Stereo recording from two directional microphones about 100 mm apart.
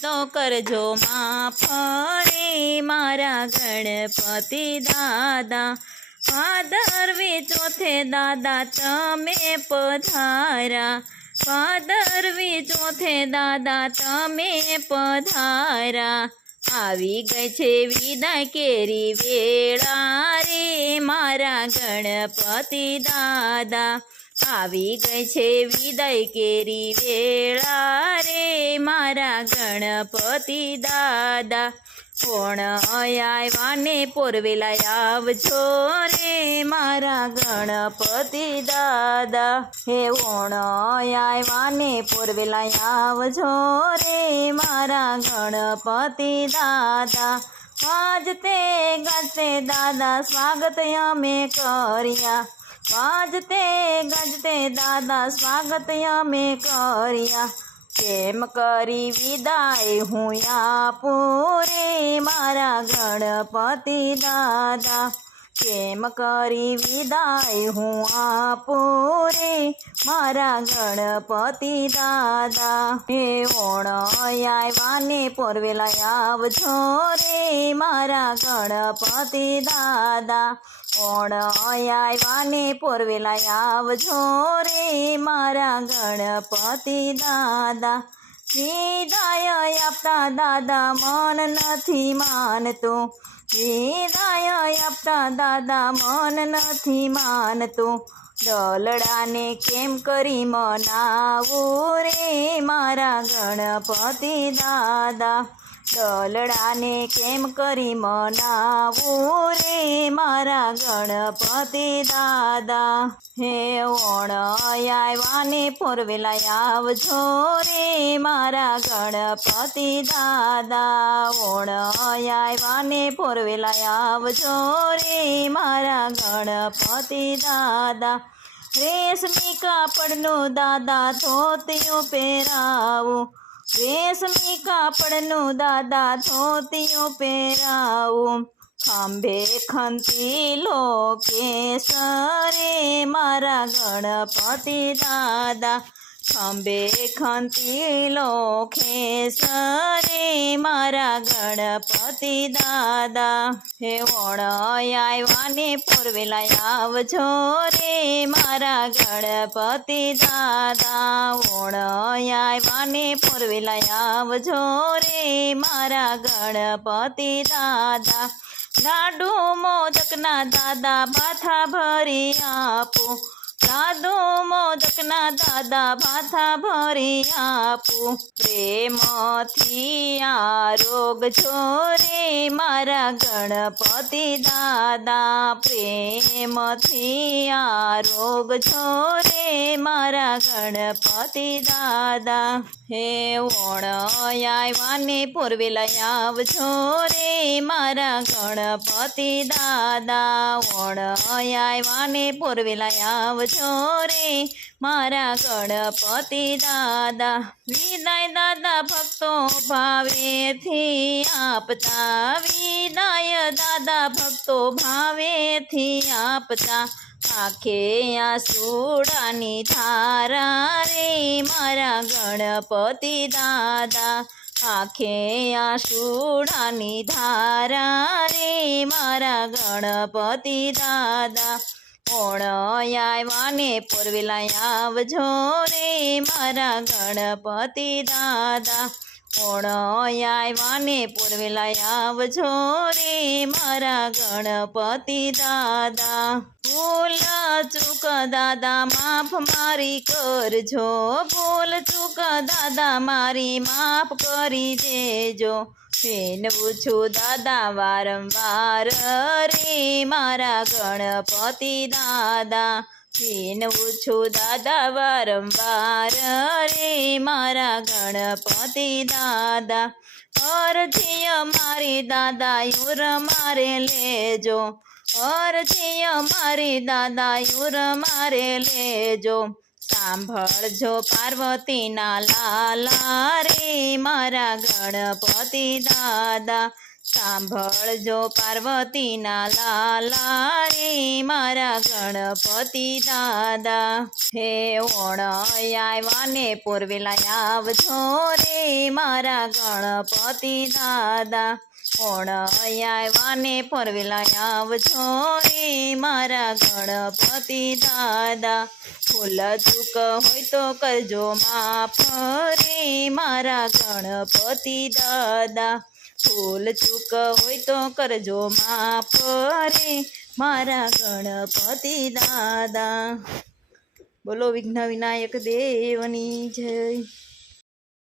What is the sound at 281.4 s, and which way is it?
Tambourine, 5° left (ahead or behind).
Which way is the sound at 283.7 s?
20° left (ahead or behind).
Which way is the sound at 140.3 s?
45° left (ahead or behind).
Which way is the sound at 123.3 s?
40° left (ahead or behind).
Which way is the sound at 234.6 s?
10° left (ahead or behind).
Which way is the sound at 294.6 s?
15° left (ahead or behind).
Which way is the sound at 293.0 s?
5° left (ahead or behind).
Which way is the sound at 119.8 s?
35° left (ahead or behind).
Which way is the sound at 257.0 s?
10° left (ahead or behind).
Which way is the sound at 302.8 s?
5° left (ahead or behind).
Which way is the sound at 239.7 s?
10° left (ahead or behind).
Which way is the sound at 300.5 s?
20° left (ahead or behind).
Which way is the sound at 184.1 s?
15° left (ahead or behind).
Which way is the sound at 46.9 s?
15° left (ahead or behind).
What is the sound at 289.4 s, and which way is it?
Music, 5° left (ahead or behind).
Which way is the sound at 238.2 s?
10° left (ahead or behind).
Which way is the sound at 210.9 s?
10° left (ahead or behind).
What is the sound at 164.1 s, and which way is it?
Music, 15° left (ahead or behind).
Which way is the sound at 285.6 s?
10° left (ahead or behind).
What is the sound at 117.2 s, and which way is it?
Music, 35° left (ahead or behind).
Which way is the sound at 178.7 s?
10° left (ahead or behind).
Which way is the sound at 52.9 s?
15° left (ahead or behind).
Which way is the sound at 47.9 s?
15° left (ahead or behind).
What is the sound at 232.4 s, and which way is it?
Music, 10° left (ahead or behind).